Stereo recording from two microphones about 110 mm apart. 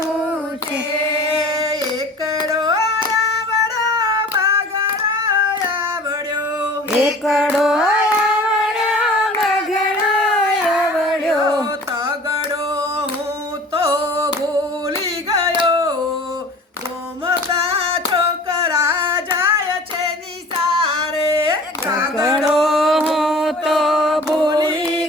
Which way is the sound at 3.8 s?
35° right (ahead or behind).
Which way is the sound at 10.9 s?
5° left (ahead or behind).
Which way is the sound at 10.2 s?
5° left (ahead or behind).